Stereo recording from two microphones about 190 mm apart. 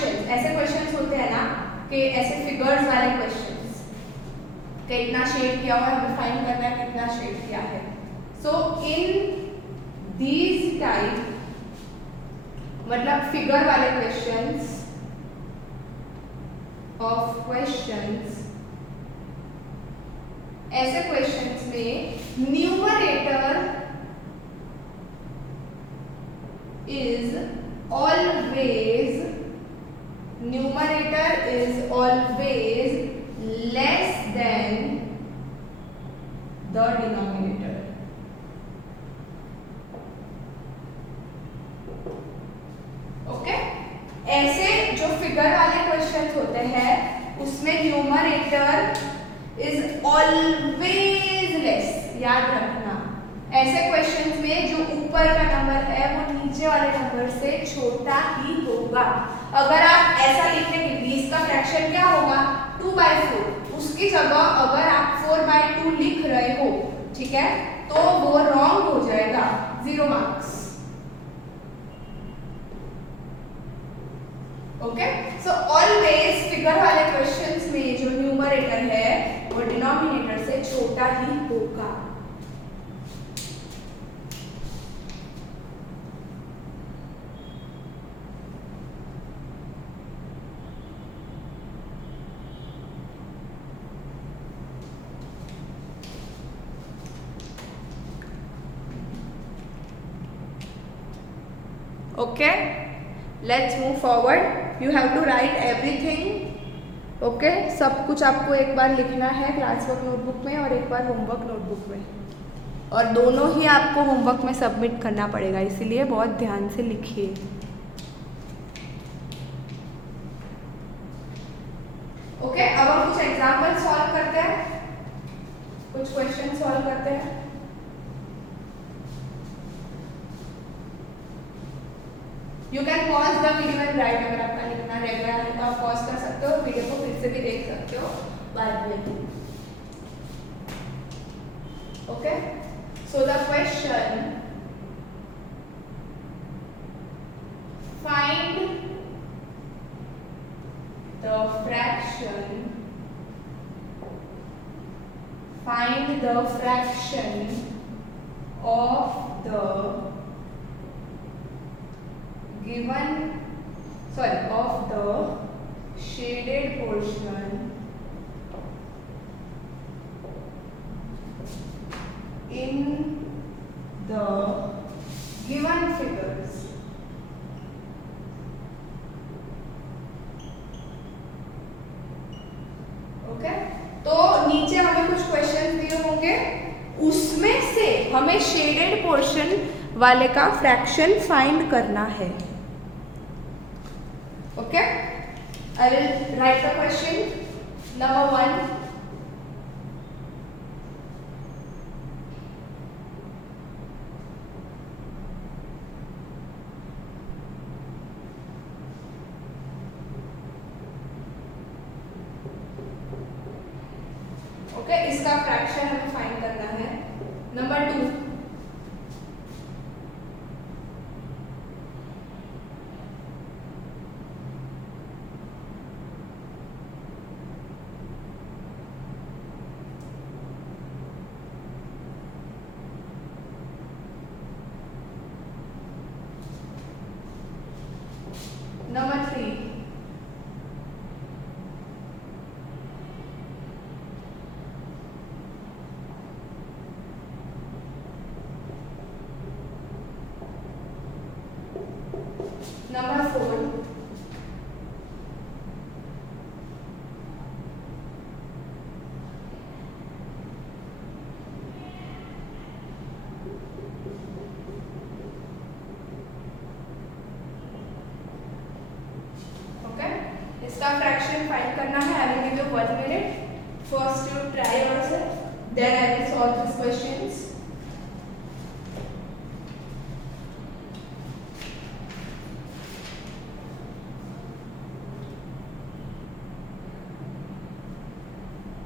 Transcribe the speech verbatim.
ऐसे क्वेश्चंस होते हैं ना कि ऐसे फिगर्स वाले क्वेश्चंस कि इतना शेड किया हुआ है, हमें फाइंड करना है कितना शेड किया है. सो इन दीज टाइप मतलब फिगर वाले क्वेश्चंस ऑफ क्वेश्चंस, ऐसे क्वेश्चंस में numerator is always numerator is always less than the denominator. Okay, ऐसे जो फिगर वाले क्वेश्चंस होते हैं उसमें न्यूमरेटर इज ऑलवेज लेस. याद रखना, ऐसे क्वेश्चंस में जो ऊपर का नंबर है वो नीचे वाले नंबर से छोटा ही होगा. अगर आप ऐसा लिखेंगे बीस का फ्रैक्शन क्या होगा, टू बाई फोर, उसकी जगह अगर आप फोर बाई टू लिख रहे हो, ठीक है, तो वो रॉन्ग हो जाएगा, zero marks. Okay, so always figure वाले क्वेश्चंस में जो न्यूमरेटर है वो डिनोमिनेटर से छोटा ही होगा. Okay, let's move forward. You have to write everything. Okay, सब कुछ आपको एक बार लिखना है क्लास वर्क नोटबुक में और एक बार होमवर्क नोटबुक में, और दोनों ही आपको होमवर्क में सबमिट करना पड़ेगा, इसीलिए बहुत ध्यान से लिखिए. ओके, अब हम कुछ एग्जाम्पल सॉल्व करते हैं, कुछ क्वेश्चन सॉल्व करते हैं. You can pause the video and right. अगर आपका लिखना रेगुलर है तो आप पॉज कर सकते हो, वीडियो को फिर से भी देख सकते हो बाद में. Okay, so the question, find the fraction find the fraction of the given sorry of the shaded portion in the given figures. Okay, तो नीचे हमें कुछ क्वेश्चन दिए होंगे, उसमें से हमें शेडेड पोर्शन वाले का फ्रैक्शन फाइंड करना है. Okay, I will write the question. Number one, okay, इसका फ्रैक्शन हमें फाइंड करना है. Number two, Number three, number four, इसका फ्रैक्शन फाइंड करना है. I will give you one minute first to try yourself, then I will solve this questions.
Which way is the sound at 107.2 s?
10° left (ahead or behind).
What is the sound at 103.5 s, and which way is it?
A woman's voice, 5° right (ahead or behind).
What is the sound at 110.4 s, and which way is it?
A woman's voice, 20° left (ahead or behind).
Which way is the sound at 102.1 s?
Centre (ahead or behind).